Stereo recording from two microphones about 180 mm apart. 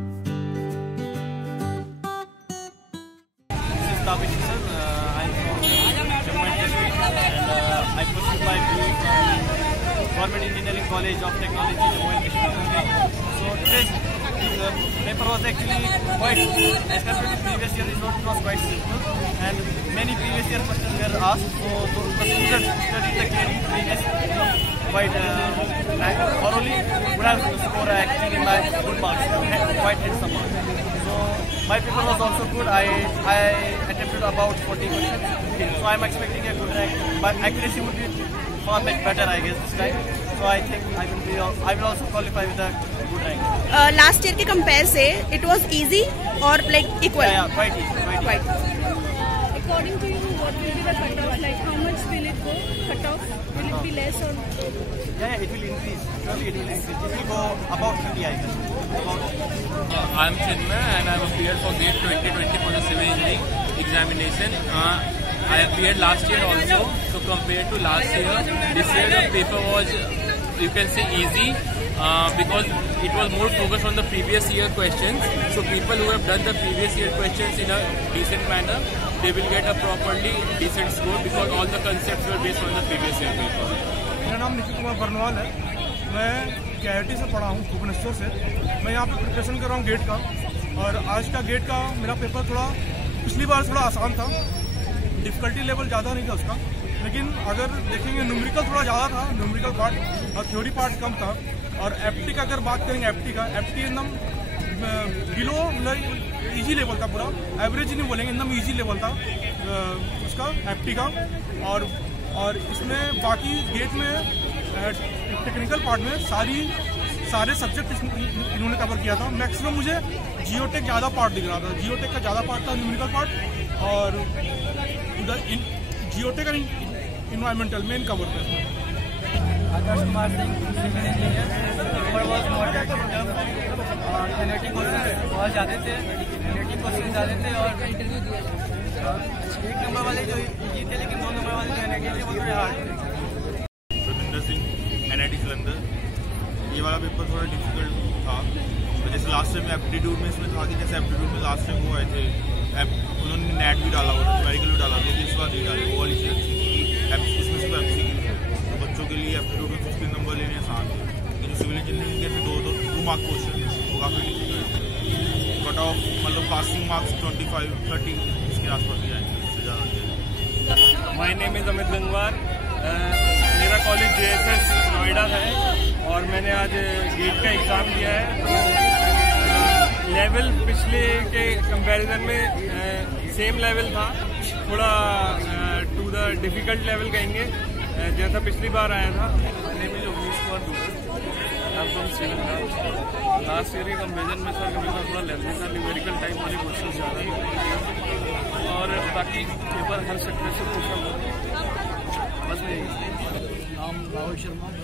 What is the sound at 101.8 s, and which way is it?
Speech, centre (ahead or behind).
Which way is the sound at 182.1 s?
Centre (ahead or behind).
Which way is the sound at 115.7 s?
Centre (ahead or behind).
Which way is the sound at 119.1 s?
Centre (ahead or behind).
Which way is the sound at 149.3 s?
Centre (ahead or behind).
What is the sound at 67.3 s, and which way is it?
Speech, 15° left (ahead or behind).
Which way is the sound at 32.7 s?
Centre (ahead or behind).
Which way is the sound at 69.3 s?
15° left (ahead or behind).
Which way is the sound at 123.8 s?
Centre (ahead or behind).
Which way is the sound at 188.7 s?
Centre (ahead or behind).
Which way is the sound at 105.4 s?
Centre (ahead or behind).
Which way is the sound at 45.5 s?
Centre (ahead or behind).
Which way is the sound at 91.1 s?
Centre (ahead or behind).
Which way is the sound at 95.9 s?
Centre (ahead or behind).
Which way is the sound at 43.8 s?
Centre (ahead or behind).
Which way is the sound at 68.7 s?
55° right (ahead or behind).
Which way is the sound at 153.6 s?
10° left (ahead or behind).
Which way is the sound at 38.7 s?
Centre (ahead or behind).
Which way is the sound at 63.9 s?
15° left (ahead or behind).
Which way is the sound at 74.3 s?
20° left (ahead or behind).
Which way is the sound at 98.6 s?
Centre (ahead or behind).